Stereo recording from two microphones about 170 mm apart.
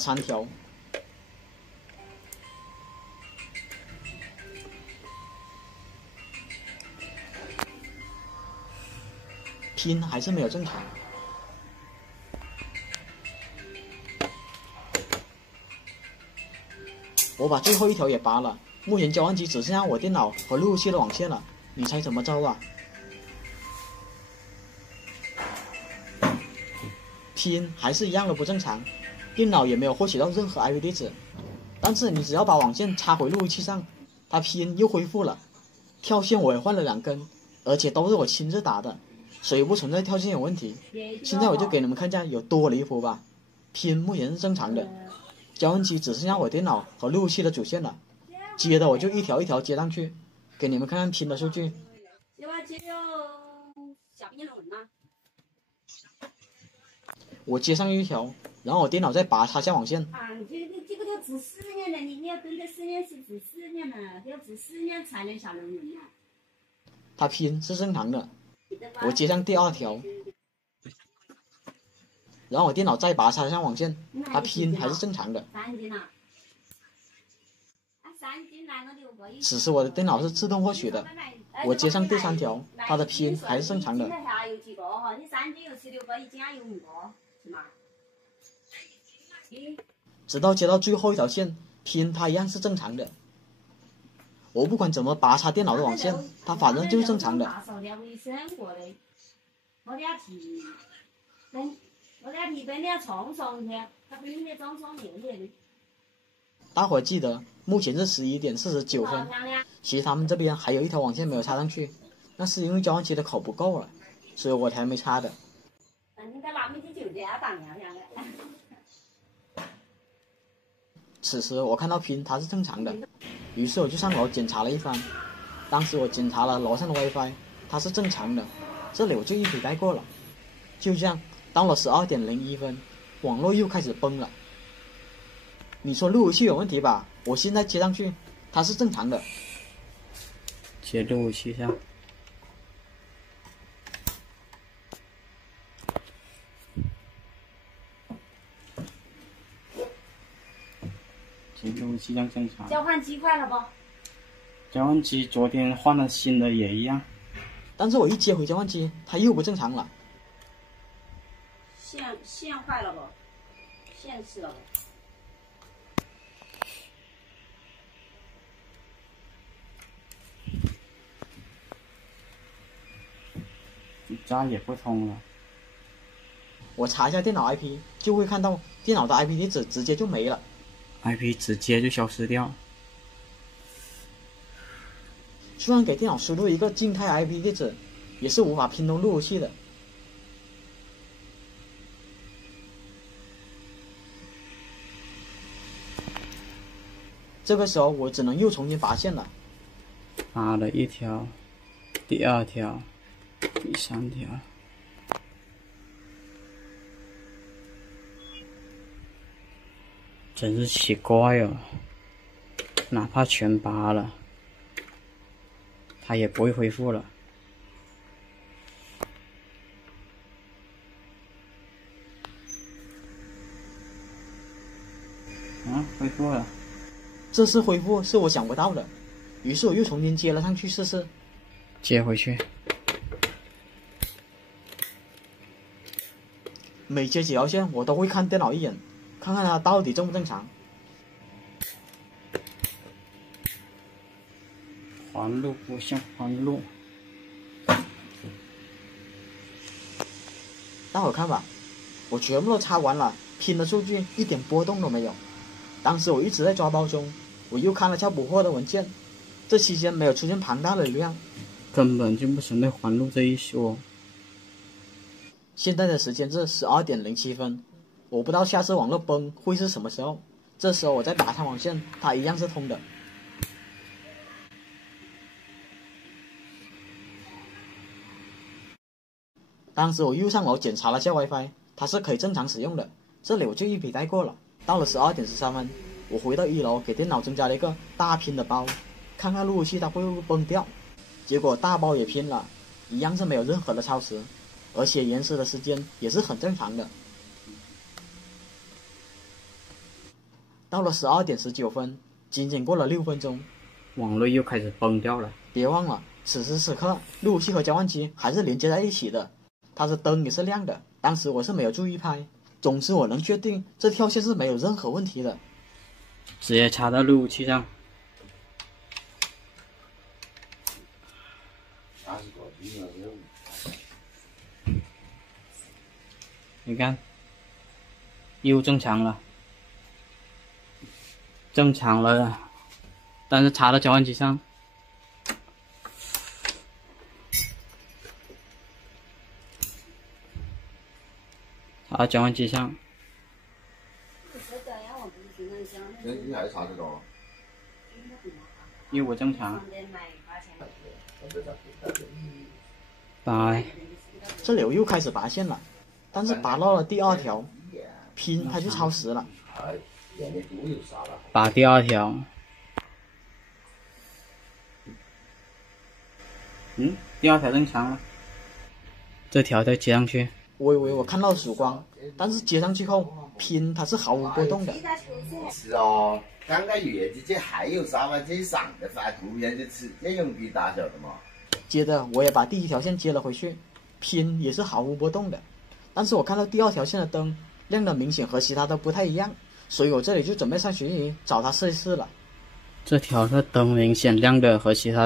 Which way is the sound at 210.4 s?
10° right (ahead or behind).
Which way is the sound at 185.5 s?
15° left (ahead or behind).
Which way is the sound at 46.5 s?
25° left (ahead or behind).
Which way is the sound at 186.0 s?
20° left (ahead or behind).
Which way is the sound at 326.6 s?
5° right (ahead or behind).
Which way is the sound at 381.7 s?
15° left (ahead or behind).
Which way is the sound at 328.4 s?
10° right (ahead or behind).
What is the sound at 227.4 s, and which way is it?
Speech, 15° left (ahead or behind).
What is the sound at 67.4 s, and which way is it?
Speech, 30° left (ahead or behind).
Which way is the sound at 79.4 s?
25° left (ahead or behind).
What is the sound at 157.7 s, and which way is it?
Speech, 15° left (ahead or behind).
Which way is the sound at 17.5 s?
25° left (ahead or behind).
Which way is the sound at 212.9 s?
5° right (ahead or behind).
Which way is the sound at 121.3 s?
15° left (ahead or behind).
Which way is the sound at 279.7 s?
15° left (ahead or behind).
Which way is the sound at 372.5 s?
10° left (ahead or behind).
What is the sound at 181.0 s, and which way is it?
Speech, centre (ahead or behind).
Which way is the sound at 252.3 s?
15° left (ahead or behind).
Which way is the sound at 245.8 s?
30° right (ahead or behind).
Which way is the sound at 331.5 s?
20° right (ahead or behind).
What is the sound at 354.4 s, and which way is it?
Speech, 10° left (ahead or behind).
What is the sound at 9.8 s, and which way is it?
Speech, 25° left (ahead or behind).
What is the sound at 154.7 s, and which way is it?
Speech, 20° right (ahead or behind).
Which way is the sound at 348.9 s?
25° right (ahead or behind).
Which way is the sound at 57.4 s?
25° left (ahead or behind).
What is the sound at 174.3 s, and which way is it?
Speech, 15° right (ahead or behind).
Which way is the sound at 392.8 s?
Centre (ahead or behind).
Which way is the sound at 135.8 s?
15° left (ahead or behind).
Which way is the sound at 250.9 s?
10° left (ahead or behind).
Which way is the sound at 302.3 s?
15° left (ahead or behind).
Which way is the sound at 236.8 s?
5° left (ahead or behind).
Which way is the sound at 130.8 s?
15° left (ahead or behind).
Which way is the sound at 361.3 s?
5° right (ahead or behind).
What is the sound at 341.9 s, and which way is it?
Speech, 5° right (ahead or behind).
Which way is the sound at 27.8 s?
25° left (ahead or behind).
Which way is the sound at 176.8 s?
15° left (ahead or behind).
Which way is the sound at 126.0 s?
15° left (ahead or behind).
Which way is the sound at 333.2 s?
5° right (ahead or behind).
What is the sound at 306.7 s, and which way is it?
Speech, 10° left (ahead or behind).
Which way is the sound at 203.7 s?
Centre (ahead or behind).